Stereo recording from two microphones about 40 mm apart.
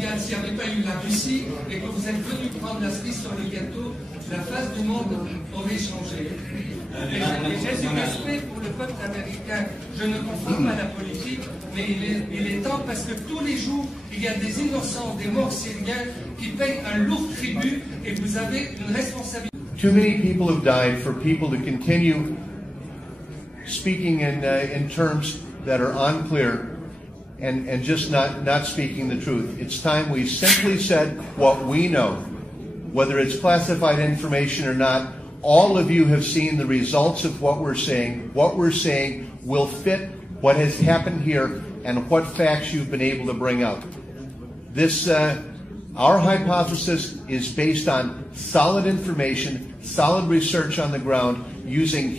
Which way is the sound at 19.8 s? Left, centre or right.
Left.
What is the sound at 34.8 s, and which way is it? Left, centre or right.
A man's voice, left.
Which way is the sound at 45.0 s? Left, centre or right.
Left.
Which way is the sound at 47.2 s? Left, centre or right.
Left.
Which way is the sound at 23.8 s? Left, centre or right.
Left.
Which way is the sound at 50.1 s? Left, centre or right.
Left.